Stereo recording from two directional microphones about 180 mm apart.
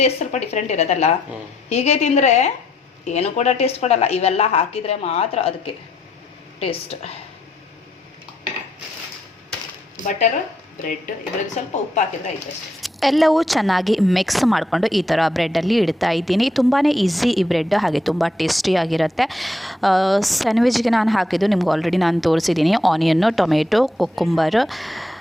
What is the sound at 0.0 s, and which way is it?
Speech, 40° left (ahead or behind).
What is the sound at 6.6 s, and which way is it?
Speech, 35° left (ahead or behind).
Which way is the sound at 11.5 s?
40° left (ahead or behind).